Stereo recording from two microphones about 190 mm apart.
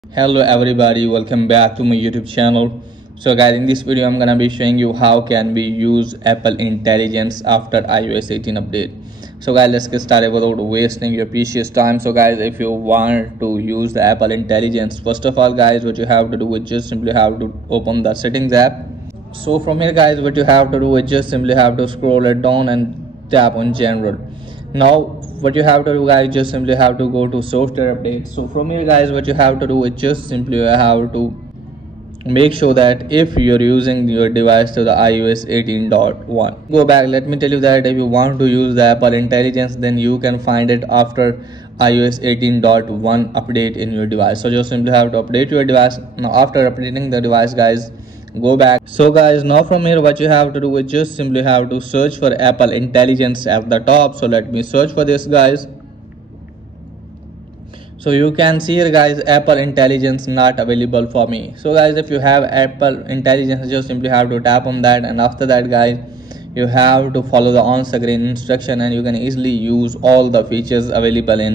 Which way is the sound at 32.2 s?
30° right (ahead or behind).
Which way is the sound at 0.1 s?
25° right (ahead or behind).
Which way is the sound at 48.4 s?
25° right (ahead or behind).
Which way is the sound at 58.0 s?
25° right (ahead or behind).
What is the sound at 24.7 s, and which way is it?
A man's voice, 25° right (ahead or behind).